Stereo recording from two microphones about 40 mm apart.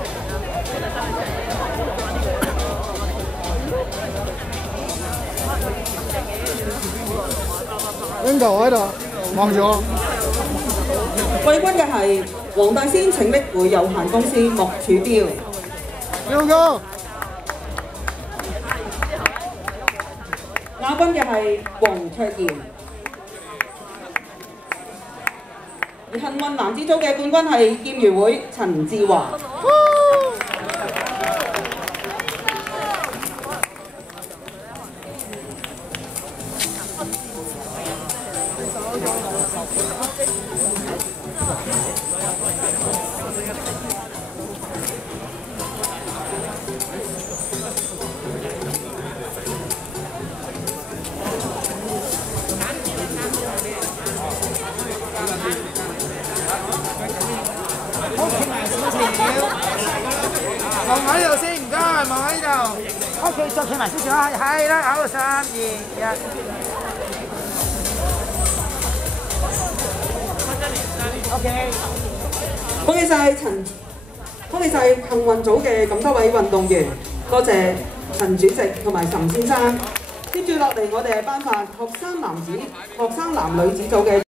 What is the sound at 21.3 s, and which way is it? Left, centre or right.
A woman's voice, right.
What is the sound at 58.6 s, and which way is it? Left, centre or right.
Chatter, centre.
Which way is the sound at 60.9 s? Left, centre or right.
Left.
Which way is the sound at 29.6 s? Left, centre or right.
Centre.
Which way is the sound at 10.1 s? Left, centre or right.
Centre.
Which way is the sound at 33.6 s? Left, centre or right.
Left.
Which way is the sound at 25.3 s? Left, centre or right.
Left.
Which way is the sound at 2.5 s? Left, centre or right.
Right.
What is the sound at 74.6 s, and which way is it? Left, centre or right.
A woman's voice, right.